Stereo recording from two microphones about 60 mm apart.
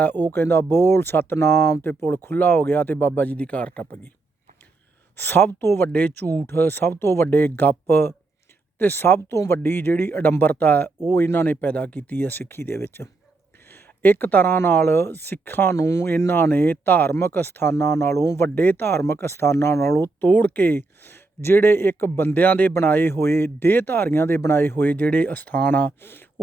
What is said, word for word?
ਉਹ ਕਹਿੰਦਾ ਬੋਲ ਸਤਨਾਮ ਤੇ ਪੁਲ ਖੁੱਲ੍ਹਾ ਹੋ ਗਿਆ ਤੇ ਬਾਬਾ ਜੀ ਦੀ ਕਾਰ ਟੱਪ ਗਈ। ਸਭ ਤੋਂ ਵੱਡੇ ਝੂਠ, ਸਭ ਤੋਂ ਵੱਡੇ ਗੱਪ ਤੇ ਸਭ ਤੋਂ ਵੱਡੀ ਜਿਹੜੀ ਅਡੰਬਰਤਾ ਹੈ ਉਹ ਇਹਨਾਂ ਨੇ ਪੈਦਾ ਕੀਤੀ ਹੈ ਸਿੱਖੀ ਦੇ ਵਿੱਚ। ਇੱਕ ਤਰ੍ਹਾਂ ਨਾਲ ਸਿੱਖਾਂ ਨੂੰ ਇਹਨਾਂ ਨੇ ਧਾਰਮਿਕ ਅਸਥਾਨਾਂ ਨਾਲੋਂ, ਵੱਡੇ ਧਾਰਮਿਕ ਅਸਥਾਨਾਂ ਨਾਲੋਂ ਤੋੜ ਕੇ ਜਿਹੜੇ ਇੱਕ ਬੰਦਿਆਂ ਦੇ ਬਣਾਏ ਹੋਏ, ਦੇਹਧਾਰੀਆਂ ਦੇ ਬਣਾਏ ਹੋਏ ਜਿਹੜੇ ਅਸਥਾਨ ਆ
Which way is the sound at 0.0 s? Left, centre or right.
Left.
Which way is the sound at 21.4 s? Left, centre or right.
Left.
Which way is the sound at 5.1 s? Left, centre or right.
Left.